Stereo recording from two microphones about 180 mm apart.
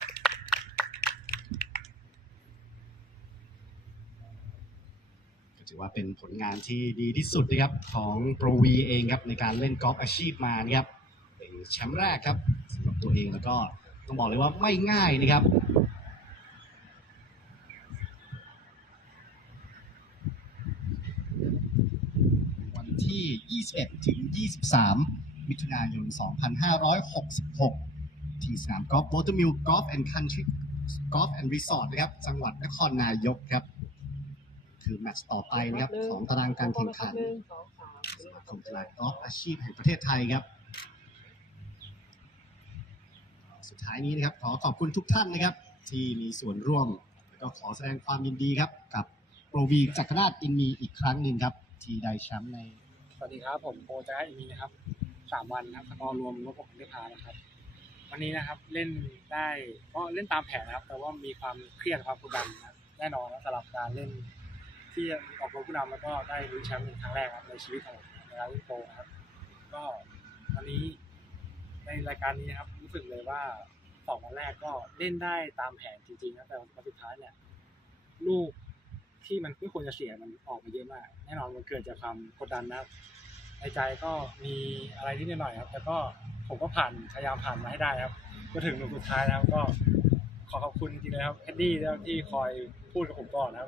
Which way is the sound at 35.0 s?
50° left (ahead or behind).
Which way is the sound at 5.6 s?
50° left (ahead or behind).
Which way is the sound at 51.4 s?
20° left (ahead or behind).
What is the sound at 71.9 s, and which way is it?
A man's voice, 5° right (ahead or behind).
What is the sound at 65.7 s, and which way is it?
Speech, 5° right (ahead or behind).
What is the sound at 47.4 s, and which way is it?
A man's voice, 45° left (ahead or behind).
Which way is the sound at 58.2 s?
Centre (ahead or behind).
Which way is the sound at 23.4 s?
35° left (ahead or behind).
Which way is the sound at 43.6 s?
50° left (ahead or behind).